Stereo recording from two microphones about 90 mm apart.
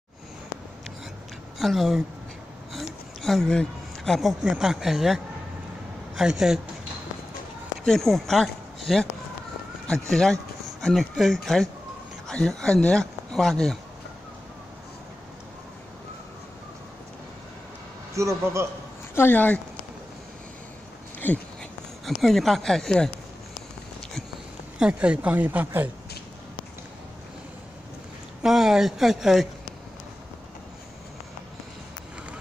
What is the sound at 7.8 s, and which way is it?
Speech, 5° left (ahead or behind).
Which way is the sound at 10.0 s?
5° left (ahead or behind).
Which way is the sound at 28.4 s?
5° right (ahead or behind).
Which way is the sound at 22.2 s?
Centre (ahead or behind).